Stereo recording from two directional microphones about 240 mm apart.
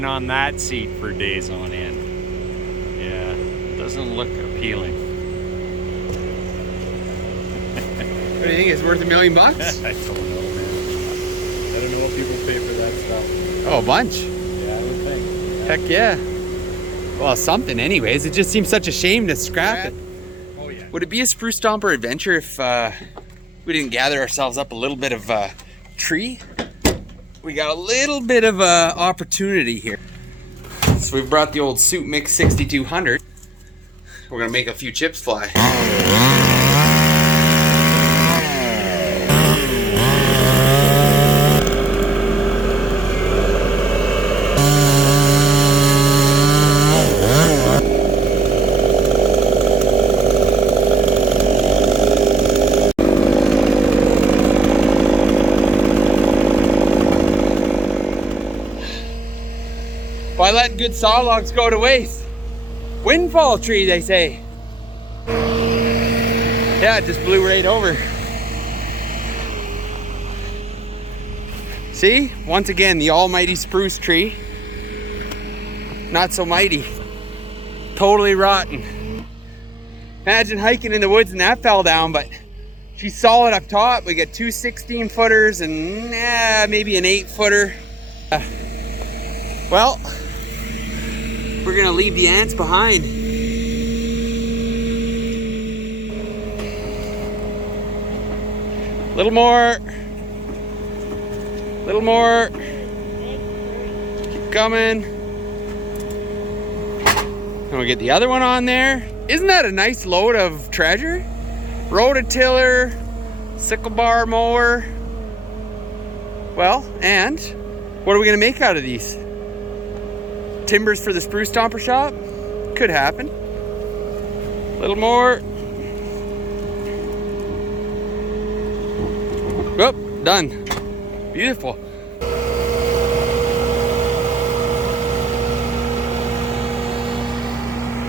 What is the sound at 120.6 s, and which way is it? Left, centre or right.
A man's voice, centre.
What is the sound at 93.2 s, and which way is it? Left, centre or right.
Vehicle, right.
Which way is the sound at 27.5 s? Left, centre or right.
Centre.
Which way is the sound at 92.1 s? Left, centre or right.
Centre.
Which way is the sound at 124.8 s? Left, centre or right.
Centre.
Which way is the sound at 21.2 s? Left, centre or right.
Centre.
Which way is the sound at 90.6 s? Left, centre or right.
Right.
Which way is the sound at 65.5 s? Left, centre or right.
Right.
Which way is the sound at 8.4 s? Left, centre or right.
Right.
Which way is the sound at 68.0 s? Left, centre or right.
Right.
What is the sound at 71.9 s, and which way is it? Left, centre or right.
Speech, centre.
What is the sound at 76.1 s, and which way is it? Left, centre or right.
Speech, centre.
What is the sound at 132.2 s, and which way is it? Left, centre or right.
Vehicle, right.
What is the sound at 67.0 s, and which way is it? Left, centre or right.
Speech, right.